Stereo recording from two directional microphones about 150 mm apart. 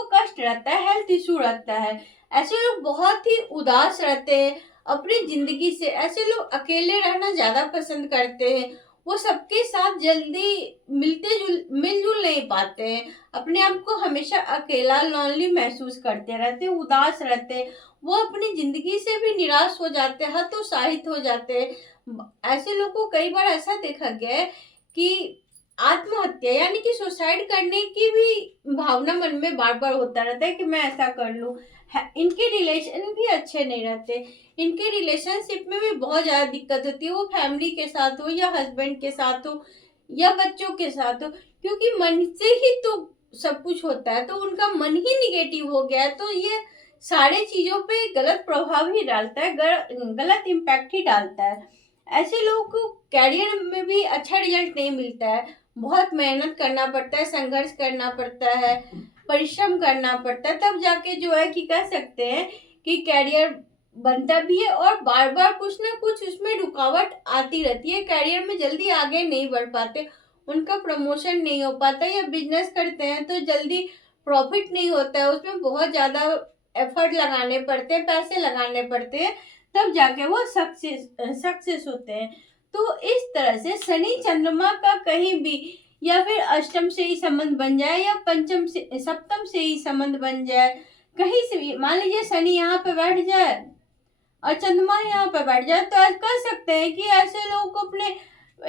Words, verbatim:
कष्ट रहता है, हेल्थ इशू रहता है, ऐसे लोग बहुत ही उदास रहते हैं अपनी जिंदगी से। ऐसे लोग अकेले रहना ज्यादा पसंद करते हैं, वो सबके साथ जल्दी मिलते जुल मिलजुल नहीं पाते हैं, अपने आप को हमेशा अकेला लॉनली महसूस करते रहते, उदास रहते, वो अपनी जिंदगी से भी निराश हो जाते, हतोत्साहित हो जाते। ऐसे लोगों को कई बार ऐसा देखा गया है कि आत्महत्या यानी कि सुसाइड करने की भी भावना मन में बार बार होता रहता है कि मैं ऐसा कर लूं। इनके रिलेशन भी अच्छे नहीं रहते, इनके रिलेशनशिप में भी बहुत ज़्यादा दिक्कत होती है, वो फैमिली के साथ हो या हस्बैंड के साथ हो या बच्चों के साथ हो, क्योंकि मन से ही तो सब कुछ होता है, तो उनका मन ही निगेटिव हो गया है, तो ये सारे चीज़ों पे गलत प्रभाव ही डालता है, गलत इम्पैक्ट ही डालता है। ऐसे लोगों को कैरियर में भी अच्छा रिजल्ट नहीं मिलता है, बहुत मेहनत करना पड़ता है, संघर्ष करना पड़ता है, परिश्रम करना पड़ता है, तब जाके जो है कि कह सकते हैं कि कैरियर बनता भी है, और बार बार कुछ ना कुछ उसमें रुकावट आती रहती है, कैरियर में जल्दी आगे नहीं बढ़ पाते, उनका प्रमोशन नहीं हो पाता, या बिजनेस करते हैं तो जल्दी प्रॉफिट नहीं होता है, उसमें बहुत ज़्यादा एफर्ट लगाने पड़ते हैं, पैसे लगाने पड़ते हैं, तब जाके वो सक्सेस सक्सेस होते हैं। तो इस तरह से शनि चंद्रमा का कहीं भी या फिर अष्टम से ही संबंध बन जाए या पंचम से सप्तम से ही संबंध बन जाए, कहीं से भी मान लीजिए शनि यहाँ पे बैठ जाए और चंद्रमा यहाँ पे बैठ जाए, तो आज कह सकते हैं कि ऐसे लोगों को अपने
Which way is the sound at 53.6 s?
30° left (ahead or behind).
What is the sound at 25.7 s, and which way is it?
A woman's voice, 30° left (ahead or behind).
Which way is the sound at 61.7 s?
10° left (ahead or behind).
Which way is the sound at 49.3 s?
5° left (ahead or behind).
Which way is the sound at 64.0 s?
25° left (ahead or behind).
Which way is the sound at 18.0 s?
30° left (ahead or behind).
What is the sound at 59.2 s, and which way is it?
A woman's voice, 30° left (ahead or behind).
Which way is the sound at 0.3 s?
10° left (ahead or behind).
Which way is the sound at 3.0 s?
30° left (ahead or behind).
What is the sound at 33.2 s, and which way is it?
A woman's voice, 30° left (ahead or behind).